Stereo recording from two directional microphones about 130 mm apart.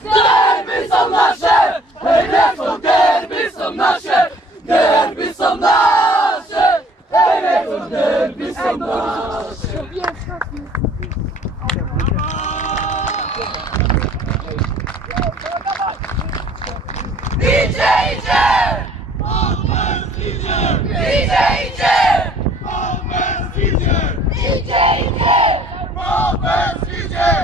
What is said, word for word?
Derby są nasze! Hej, Lechno, derby są nasze! Derby są nasze! Hej, Lechno, derby są nasze! Idzie, idzie! Idzie, idzie! Idzie, idzie!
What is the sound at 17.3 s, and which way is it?
Battle cry, 10° right (ahead or behind).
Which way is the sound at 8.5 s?
10° left (ahead or behind).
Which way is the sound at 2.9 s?
5° left (ahead or behind).